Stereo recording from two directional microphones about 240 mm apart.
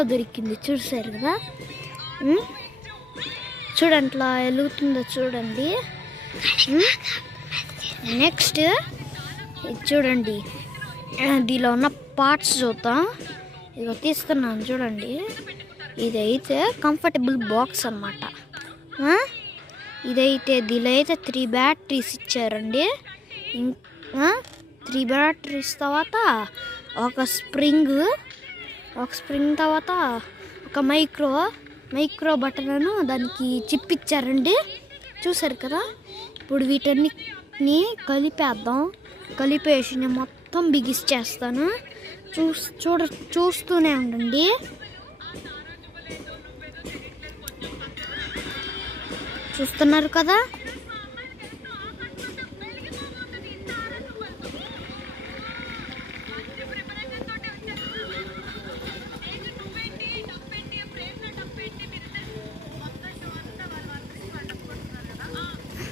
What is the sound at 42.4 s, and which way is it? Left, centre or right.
Speech, centre.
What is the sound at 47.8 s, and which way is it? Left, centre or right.
Music, right.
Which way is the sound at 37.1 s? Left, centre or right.
Right.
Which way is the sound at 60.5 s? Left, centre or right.
Right.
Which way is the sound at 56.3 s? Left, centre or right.
Right.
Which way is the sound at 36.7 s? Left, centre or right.
Right.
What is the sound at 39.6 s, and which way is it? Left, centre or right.
Speech, centre.